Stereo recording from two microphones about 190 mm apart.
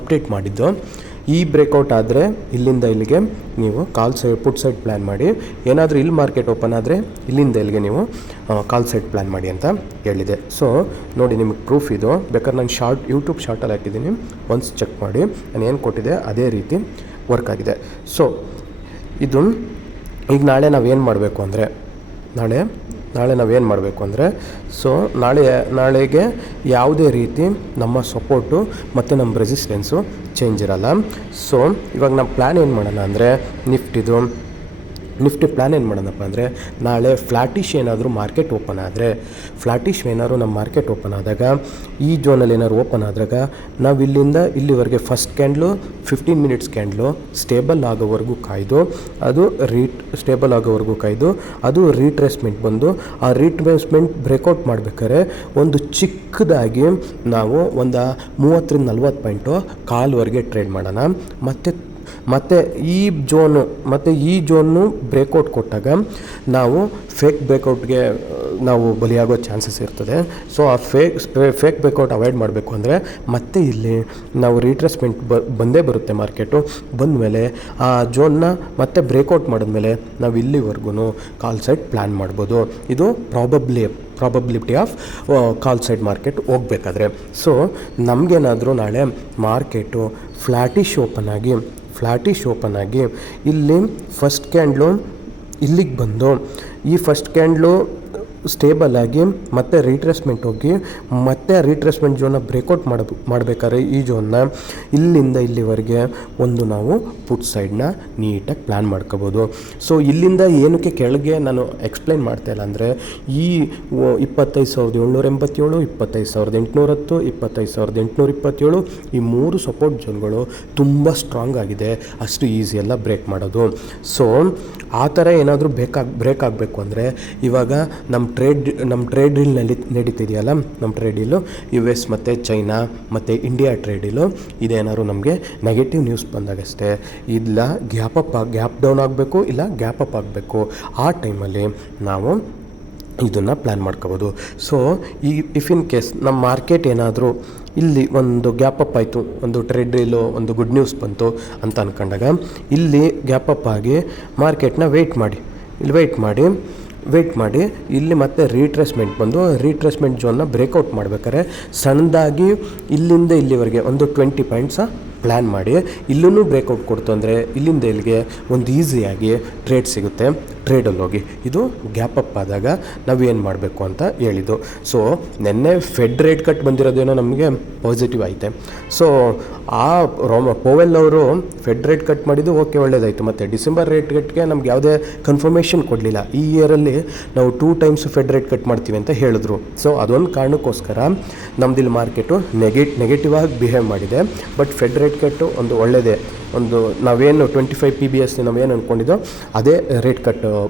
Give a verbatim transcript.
Update ಮಾಡಿದ್ದು. ಈ break out ಆದರೆ ಇಲ್ಲಿಂದ ಇಲ್ಲಿಗೆ ನೀವು ಕಾಲ್ ಸೈಡ್ ಪುಟ್ ಸೈಡ್ ಪ್ಲ್ಯಾನ್ ಮಾಡಿ, ಏನಾದರೂ ಇಲ್ಲಿ ಮಾರ್ಕೆಟ್ ಓಪನ್ ಆದರೆ ಇಲ್ಲಿಂದ ಇಲ್ಲಿಗೆ ನೀವು ಕಾಲ್ ಸೈಡ್ ಪ್ಲ್ಯಾನ್ ಮಾಡಿ ಅಂತ ಹೇಳಿದೆ. ಸೊ ನೋಡಿ, ನಿಮಗೆ ಪ್ರೂಫ್ ಇದು. ಬೇಕಾದ್ರೆ ನಾನು ಶಾರ್ಟ್ ಯೂಟ್ಯೂಬ್ ಶಾರ್ಟಲ್ಲಿ ಹಾಕಿದ್ದೀನಿ, ಒನ್ಸ್ ಚೆಕ್ ಮಾಡಿ. ನಾನು ಏನು ಕೊಟ್ಟಿದ್ದೆ ಅದೇ ರೀತಿ ವರ್ಕ್ ಆಗಿದೆ. ಸೊ ಇದು ಈಗ ನಾಳೆ ನಾವೇನು ಮಾಡಬೇಕು ಅಂದರೆ ನಾಳೆ ನಾಳೆ ನಾವೇನು ಮಾಡಬೇಕು ಅಂದರೆ ಸೊ ನಾಳೆ ನಾಳೆಗೆ ಯಾವುದೇ ರೀತಿ ನಮ್ಮ ಸಪೋರ್ಟು ಮತ್ತು ನಮ್ಮ ರೆಸಿಸ್ಟೆನ್ಸು ಚೇಂಜ್ ಇರಲ್ಲ. ಸೊ ಇವಾಗ ನಮ್ಮ ಪ್ಲ್ಯಾನ್ ಏನು ಮಾಡೋಣ ಅಂದರೆ ನಿಫ್ಟಿದು ನಿಫ್ಟಿ ಪ್ಲ್ಯಾನ್ ಏನು ಮಾಡೋಣಪ್ಪ ಅಂದರೆ ನಾಳೆ ಫ್ಲಾಟಿಶ್ ಏನಾದರೂ ಮಾರ್ಕೆಟ್ ಓಪನ್ ಆದರೆ ಫ್ಲಾಟಿಶ್ ಏನಾದರೂ ನಮ್ಮ ಮಾರ್ಕೆಟ್ ಓಪನ್ ಆದಾಗ ಈ ಝೋನಲ್ಲಿ ಏನಾದ್ರು ಓಪನ್ ಆದಾಗ ನಾವು ಇಲ್ಲಿಂದ ಇಲ್ಲಿವರೆಗೆ first candle fifteen minutes candle stable ಆಗೋವರೆಗೂ ಕಾಯ್ದು ಅದು ರೀಟ್ ಸ್ಟೇಬಲ್ ಆಗೋವರೆಗೂ ಕಾಯ್ದು ಅದು ರೀಟ್ರೇಸ್ಮೆಂಟ್ ಬಂದು ಆ ರೀಟ್ರೇಸ್ಮೆಂಟ್ ಬ್ರೇಕೌಟ್ ಮಾಡಬೇಕಾದ್ರೆ ಒಂದು ಚಿಕ್ಕದಾಗಿ ನಾವು ಒಂದು ಮೂವತ್ತರಿಂದ ನಲ್ವತ್ತು ಪಾಯಿಂಟು ಕಾಲ್ವರೆಗೆ ಟ್ರೇಡ್ ಮಾಡೋಣ. ಮತ್ತು ಮತ್ತು ಈ ಝೋನು ಮತ್ತು ಈ ಝೋನು ಬ್ರೇಕೌಟ್ ಕೊಟ್ಟಾಗ ನಾವು ಫೇಕ್ ಬ್ರೇಕೌಟ್ಗೆ ನಾವು ಬಲಿಯಾಗೋ ಚಾನ್ಸಸ್ ಇರ್ತದೆ. ಸೊ ಆ ಫೇಕ್ ಫೇಕ್ ಬ್ರೇಕೌಟ್ ಅವಾಯ್ಡ್ ಮಾಡಬೇಕು ಅಂದರೆ ಮತ್ತೆ ಇಲ್ಲಿ ನಾವು ರೀಟ್ರೇಸ್ಮೆಂಟ್ ಬ ಬಂದೇ ಬರುತ್ತೆ. ಮಾರ್ಕೆಟು ಬಂದ ಮೇಲೆ ಆ ಝೋನ್ನ ಮತ್ತೆ ಬ್ರೇಕೌಟ್ ಮಾಡಿದ್ಮೇಲೆ ನಾವು ಇಲ್ಲಿವರೆಗೂ ಕಾಲ್ ಸೈಡ್ ಪ್ಲ್ಯಾನ್ ಮಾಡ್ಬೋದು. ಇದು probably probability of call side market ಹೋಗಬೇಕಾದ್ರೆ. ಸೊ ನಮಗೇನಾದರೂ ನಾಳೆ ಮಾರ್ಕೆಟು ಫ್ಲ್ಯಾಟಿಶ್ ಓಪನ್ ಆಗಿ ಫ್ಲ್ಯಾಟಿಶ್ ಓಪನ್ ಆಗಿ ಇಲ್ಲಿ ಫಸ್ಟ್ ಕ್ಯಾಂಡ್ಲು ಇಲ್ಲಿಗೆ ಬಂದು ಈ ಫಸ್ಟ್ ಕ್ಯಾಂಡ್ಲು ಸ್ಟೇಬಲ್ ಆಗಿ ಮತ್ತೆ ರೀಟ್ರೇಸ್ಮೆಂಟ್ ಹೋಗಿ ಮತ್ತೆ ರೀಟ್ರೇಸ್ಮೆಂಟ್ ಝೋನ್ನ ಬ್ರೇಕೌಟ್ ಮಾಡ ಮಾಡಬೇಕಾದ್ರೆ ಈ ಝೋನ್ನ ಇಲ್ಲಿಂದ ಇಲ್ಲಿವರೆಗೆ ಒಂದು ನಾವು ಪುಟ್ ಸೈಡ್ನ ನೀಟಾಗಿ ಪ್ಲ್ಯಾನ್ ಮಾಡ್ಕೋಬೋದು. ಸೊ ಇಲ್ಲಿಂದ ಏನಕ್ಕೆ ಕೆಳಗೆ ನಾನು ಎಕ್ಸ್ಪ್ಲೈನ್ ಮಾಡ್ತಾಯಿಲ್ಲ ಅಂದರೆ ಈ ಇಪ್ಪತ್ತೈದು ಸಾವಿರದ ಏಳ್ನೂರ ಎಂಬತ್ತೇಳು ಇಪ್ಪತ್ತೈದು ಸಾವಿರದ ಎಂಟುನೂರ ಹತ್ತು ಇಪ್ಪತ್ತೈದು ಸಾವಿರದ ಎಂಟುನೂರ ಇಪ್ಪತ್ತೇಳು ಈ ಮೂರು ಸಪೋರ್ಟ್ ಝೋನ್ಗಳು ತುಂಬ ಸ್ಟ್ರಾಂಗ್ ಆಗಿದೆ, ಅಷ್ಟು ಈಸಿ ಎಲ್ಲ ಬ್ರೇಕ್ ಮಾಡೋದು. ಸೊ ಆ ಥರ ಏನಾದರೂ ಬೇಕಾಗಿ ಬ್ರೇಕ್ ಆಗಬೇಕು ಅಂದರೆ ಇವಾಗ ನಮ್ಮ ಟ್ರೇಡ್ ನಮ್ಮ ಟ್ರೇಡ್ ಡೀಲ್ನಲ್ಲಿ ನಡೀತಿದೆಯಲ್ಲ, ನಮ್ಮ ಟ್ರೇಡ್ ಡೀಲು ಯು ಎಸ್ ಮತ್ತು ಚೈನಾ ಮತ್ತು ಇಂಡಿಯಾ ಟ್ರೇಡ್ ಡೀಲು ಇದೇನಾದ್ರು ನಮಗೆ ನೆಗೆಟಿವ್ ನ್ಯೂಸ್ ಬಂದಾಗಷ್ಟೇ ಇಲ್ಲ ಗ್ಯಾಪ್ ಅಪ್ ಗ್ಯಾಪ್ ಡೌನ್ ಆಗಬೇಕು ಇಲ್ಲ ಗ್ಯಾಪ್ ಅಪ್ ಆಗಬೇಕು. ಆ ಟೈಮಲ್ಲಿ ನಾವು ಇದನ್ನು ಪ್ಲ್ಯಾನ್ ಮಾಡ್ಕೋಬೋದು. ಸೊ ಈ ಇಫ್ ಇನ್ ಕೇಸ್ ನಮ್ಮ ಮಾರ್ಕೆಟ್ ಏನಾದರೂ ಇಲ್ಲಿ ಒಂದು ಗ್ಯಾಪ್ ಅಪ್ ಆಯಿತು, ಒಂದು ಟ್ರೇಡ್ ಡೀಲು ಒಂದು ಗುಡ್ ನ್ಯೂಸ್ ಬಂತು ಅಂತ ಅಂದ್ಕೊಂಡಾಗ ಇಲ್ಲಿ ಗ್ಯಾಪ್ ಅಪ್ ಆಗಿ ಮಾರ್ಕೆಟ್ನ ವೆಯ್ಟ್ ಮಾಡಿ ಇಲ್ಲಿ ವೆಯ್ಟ್ ಮಾಡಿ ವೆಯ್ಟ್ ಮಾಡಿ ಇಲ್ಲಿ ಮತ್ತೆ ರೀಟ್ರೇಸ್ಮೆಂಟ್ ಬಂದು ರೀಟ್ರೇಸ್ಮೆಂಟ್ ಝೋನ್ನ ಬ್ರೇಕೌಟ್ ಮಾಡ್ಬೇಕಾದ್ರೆ ಸಣ್ಣದಾಗಿ ಇಲ್ಲಿಂದ ಇಲ್ಲಿವರೆಗೆ ಒಂದು ಟ್ವೆಂಟಿ ಪಾಯಿಂಟ್ಸ ಪ್ಲ್ಯಾನ್ ಮಾಡಿ ಇಲ್ಲೂ ಬ್ರೇಕೌಟ್ ಕೊಡ್ತು ಅಂದರೆ ಇಲ್ಲಿಂದ ಇಲ್ಲಿಗೆ ಒಂದು ಈಸಿಯಾಗಿ ಟ್ರೇಡ್ ಸಿಗುತ್ತೆ. ಟ್ರೇಡಲ್ಲಿ ಹೋಗಿ ಇದು ಗ್ಯಾಪ್ ಅಪ್ ಆದಾಗ ನಾವು ಏನು ಮಾಡಬೇಕು ಅಂತ ಹೇಳಿದ್ದು. ಸೊ ನೆನ್ನೆ ಫೆಡ್ ರೇಟ್ ಕಟ್ ಬಂದಿರೋದೇನೋ ನಮಗೆ ಪಾಸಿಟಿವ್ ಐತೆ. ಸೊ ಆ ರೋಮ ಪೋವೆಲ್ ಅವರು ಫೆಡ್ ರೇಟ್ ಕಟ್ ಮಾಡಿದ್ದು ಓಕೆ ಒಳ್ಳೇದಾಯಿತು. ಮತ್ತು ಡಿಸೆಂಬರ್ ರೇಟ್ ಕಟ್ಗೆ ನಮ್ಗೆ ಯಾವುದೇ ಕನ್ಫರ್ಮೇಷನ್ ಕೊಡಲಿಲ್ಲ. ಈ ಇಯರಲ್ಲಿ ನಾವು two times Fed rate cut ಮಾಡ್ತೀವಿ ಅಂತ ಹೇಳಿದ್ರು. ಸೊ ಅದೊಂದು ಕಾರಣಕ್ಕೋಸ್ಕರ ನಮ್ಮದಿಲ್ಲಿ ಮಾರ್ಕೆಟು ನೆಗೆಟ್ ನೆಗೆಟಿವ್ ಆಗಿ ಬಿಹೇವ್ ಮಾಡಿದೆ. ಬಟ್ ಫೆಡ್ ರೇಟ್ ಕಟ್ಟು ಒಂದು ಒಳ್ಳೆಯದೇ, ಒಂದು ನಾವೇನು twenty five P B S ನಾವೇನು ಅಂದ್ಕೊಂಡಿದ್ದೋ ಅದೇ ರೇಟ್ ಕಟ್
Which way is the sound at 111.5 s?
10° right (ahead or behind).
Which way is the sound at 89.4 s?
10° right (ahead or behind).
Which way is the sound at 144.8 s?
Centre (ahead or behind).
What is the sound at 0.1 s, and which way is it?
A man's voice, centre (ahead or behind).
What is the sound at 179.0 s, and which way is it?
A man's voice, 10° right (ahead or behind).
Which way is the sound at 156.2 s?
5° right (ahead or behind).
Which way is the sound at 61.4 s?
Centre (ahead or behind).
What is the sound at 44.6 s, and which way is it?
A man's voice, 10° right (ahead or behind).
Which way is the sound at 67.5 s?
5° right (ahead or behind).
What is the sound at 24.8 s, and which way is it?
A man's voice, 10° right (ahead or behind).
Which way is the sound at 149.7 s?
Centre (ahead or behind).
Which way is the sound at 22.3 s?
10° right (ahead or behind).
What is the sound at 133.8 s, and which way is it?
A man's voice, 5° right (ahead or behind).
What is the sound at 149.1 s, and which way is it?
A man's voice, 15° left (ahead or behind).